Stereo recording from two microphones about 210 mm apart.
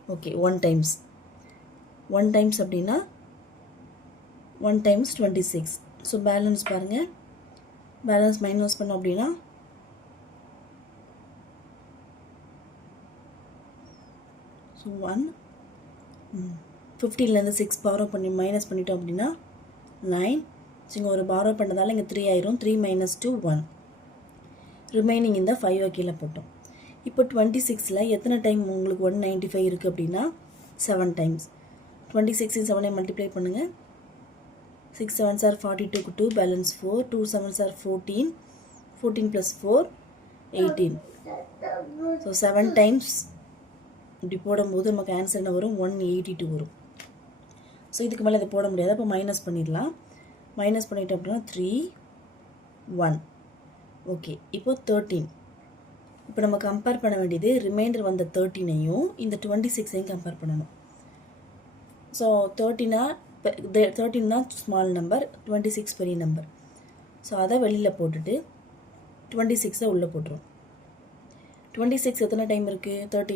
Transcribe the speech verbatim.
Okay one times one times அப்படின்னா one times twenty six. So balance பாருங்கள், balance minus பண்ணோம் அப்படின்னா so one ஃபிஃப்டீன்லேருந்து six borrow பண்ணி minus பண்ணிட்டோம் அப்படின்னா நைன். ஸோ இங்கே ஒரு பாரோ பண்ணதால் இங்கே த்ரீ ஆயிரும். Three minus two one. Remaining இந்த ஃபைவை கீழே போட்டோம். இப்போ டுவெண்ட்டி சிக்ஸில் எத்தனை டைம் உங்களுக்கு ஒன் நைன்ட்டி ஃபைவ் இருக்குது அப்படின்னா செவன் டைம்ஸ். டுவெண்ட்டி சிக்ஸின் செவனை மல்டிப்ளை பண்ணுங்கள். சிக்ஸ் செவன்ஸ் ஆர் ஃபார்ட்டி டூக்கு two balance four. Two sevens are fourteen. Fourteen plus four eighteen. So seven times இப்படி போடும்போது நமக்கு ஆன்சர் என்ன வரும்? ஒன் எயிட்டி டூ வரும். ஸோ இதுக்கு மேலே இதை போட முடியாது. அப்போ மைனஸ் பண்ணிடலாம். மைனஸ் பண்ணிட்டோம் அப்படின்னா த்ரீ ஒன். ஓகே, இப்போ தேர்ட்டீன். இப்போ நம்ம கம்பேர் பண்ண வேண்டியது ரிமைண்டர் வந்த தேர்ட்டீனையும் இந்த டுவெண்ட்டி சிக்ஸையும் கம்பேர் பண்ணணும். ஸோ தேர்ட்டினா தேர்ட்டின் தான் ஸ்மால் நம்பர், டுவெண்ட்டி சிக்ஸ் பெரிய நம்பர். ஸோ அதை வெளியில் போட்டுட்டு டுவெண்ட்டி சிக்ஸை உள்ளே போட்டுரும். டுவெண்ட்டி சிக்ஸ் எத்தனை டைம் இருக்குது? தேர்ட்டி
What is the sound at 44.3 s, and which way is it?
Speech, 40° left (ahead or behind).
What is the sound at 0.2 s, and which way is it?
Speech, 45° left (ahead or behind).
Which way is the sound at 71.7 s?
40° left (ahead or behind).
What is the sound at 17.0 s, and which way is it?
A woman's voice, 40° left (ahead or behind).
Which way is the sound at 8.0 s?
40° left (ahead or behind).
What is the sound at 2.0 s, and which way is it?
Speech, 45° left (ahead or behind).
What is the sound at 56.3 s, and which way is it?
Speech, 40° left (ahead or behind).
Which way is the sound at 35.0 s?
40° left (ahead or behind).